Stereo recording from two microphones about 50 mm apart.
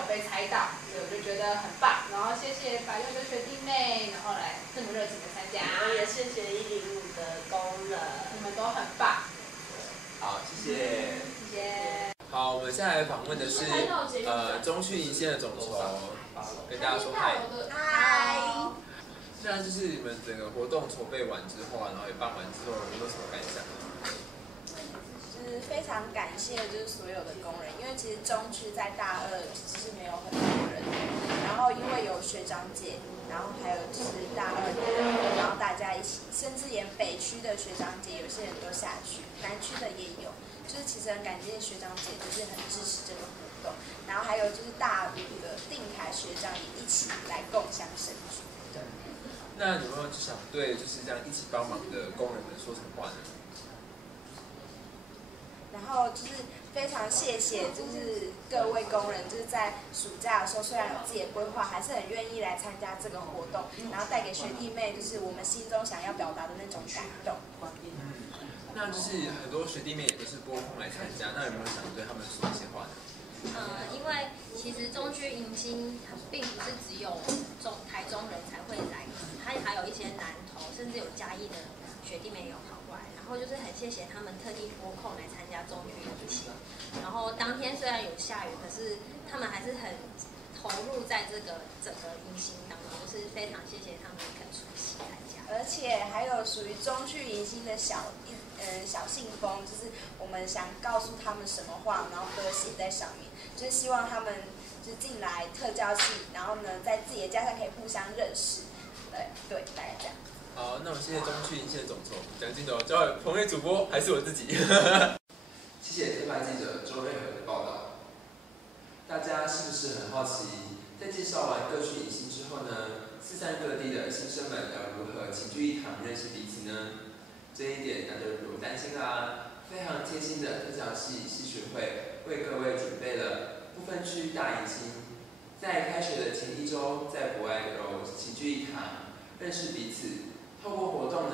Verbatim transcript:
被猜到，所以我就觉得很棒。然后谢谢百六的学弟妹，然后来这么热情的参加。然后也谢谢一零五的工人，你们都很棒。好，谢谢。谢谢。好，我们现在来访问的是呃中区银线的总筹，跟大家说嗨。嗨。现在就是你们整个活动筹备完之后啊，然后也办完之后，有没有什么感想？就是非常感谢，就是所有的工人，因为其实中区在大二其实是没有很多人，然后因为有学长姐，然后还有就是大二的，然后大家一起，甚至连北区的学长姐有些人都下去，南区的也有，就是其实很感谢学长姐，就是很支持这个活动，然后还有就是大五的定凯学长也一起来共襄盛举。那你有没有想对就是这样一起帮忙的工人们说什么话呢？然后就是非常谢谢，就是各位工人，就是在暑假的时候，虽然有自己的规划，还是很愿意来参加这个活动，然后带给学弟妹就是我们心中想要表达的那种感动。嗯，那就是很多学弟妹也都是拨空来参加，那有没有想对他们说一些话呢？呃，因为其实中区迎新它并不是只有中台中人才会来，它还有一些南投，甚至有嘉义的学弟妹有跑过来，然后就是很谢谢他们特地拨空来参加中区迎新。然后当天虽然有下雨，可是他们还是很投入在这个整个迎新当中，就是非常谢谢他们肯出席参加。而且还有属于中区迎新的小呃小信封，就是我们想告诉他们什么话，然后都写在上面。就是希望他们就进来特教系，然后呢，在自己的家乡可以互相认识，对对，大概这样。好，那我们谢谢中区银线总筹蒋金斗，交给同业主播还是我自己。谢谢特派记者周瑞和的报道。大家是不是很好奇，在介绍完各区迎新之后呢，四散各地的新生们要如何齐聚一堂认识彼此呢？这一点那就不用担心啦。非常贴心的特教系系学会为各位准备了不分区大迎新，在开学的前一周，在博爱楼齐聚一堂，认识彼此。透过活动呢。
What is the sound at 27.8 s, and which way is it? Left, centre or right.
Speech, centre.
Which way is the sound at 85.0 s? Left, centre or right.
Centre.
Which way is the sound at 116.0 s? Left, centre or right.
Centre.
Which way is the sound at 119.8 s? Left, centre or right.
Centre.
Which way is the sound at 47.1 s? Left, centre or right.
Centre.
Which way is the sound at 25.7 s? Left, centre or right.
Centre.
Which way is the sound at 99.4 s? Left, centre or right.
Centre.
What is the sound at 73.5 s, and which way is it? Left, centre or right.
Speech, centre.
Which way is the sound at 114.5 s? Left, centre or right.
Right.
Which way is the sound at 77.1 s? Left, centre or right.
Centre.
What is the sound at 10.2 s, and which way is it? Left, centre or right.
Speech, centre.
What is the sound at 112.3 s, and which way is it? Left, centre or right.
Speech, centre.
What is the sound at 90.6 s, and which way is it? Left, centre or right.
Speech, centre.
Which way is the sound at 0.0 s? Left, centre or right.
Centre.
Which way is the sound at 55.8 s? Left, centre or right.
Centre.